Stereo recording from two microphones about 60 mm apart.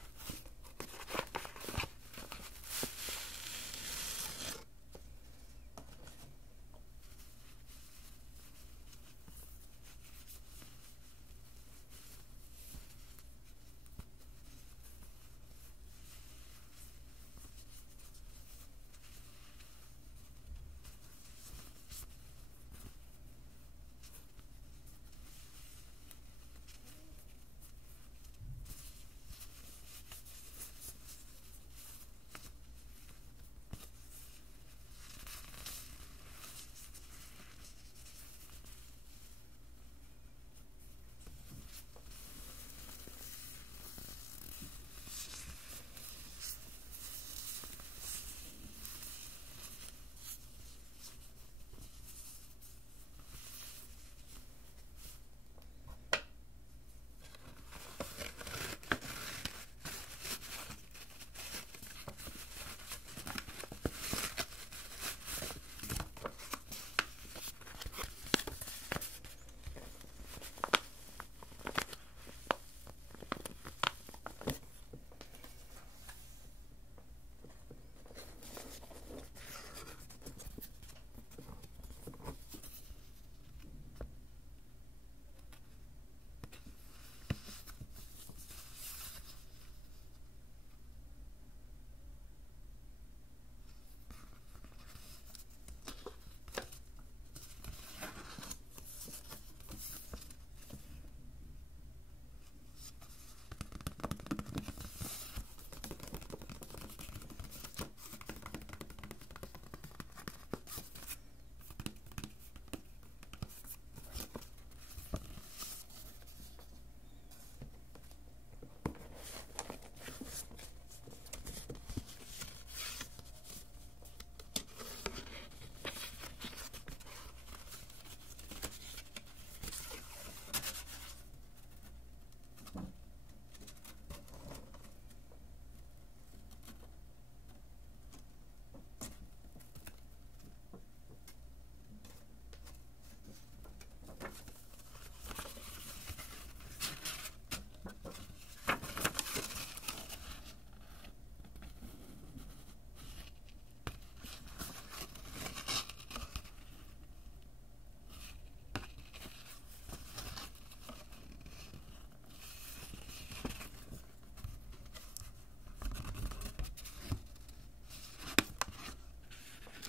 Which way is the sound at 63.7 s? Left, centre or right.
Centre.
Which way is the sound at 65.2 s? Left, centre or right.
Right.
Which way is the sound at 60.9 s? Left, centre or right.
Centre.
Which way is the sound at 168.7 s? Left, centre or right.
Centre.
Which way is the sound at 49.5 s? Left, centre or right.
Centre.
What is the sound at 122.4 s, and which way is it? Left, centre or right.
Rub, left.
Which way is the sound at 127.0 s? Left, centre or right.
Centre.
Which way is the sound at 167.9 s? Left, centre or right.
Centre.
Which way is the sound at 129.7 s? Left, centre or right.
Centre.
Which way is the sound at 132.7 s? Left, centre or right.
Right.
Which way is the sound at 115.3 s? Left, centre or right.
Centre.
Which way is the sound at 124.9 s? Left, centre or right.
Left.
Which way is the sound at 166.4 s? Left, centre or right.
Right.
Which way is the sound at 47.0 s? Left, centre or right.
Right.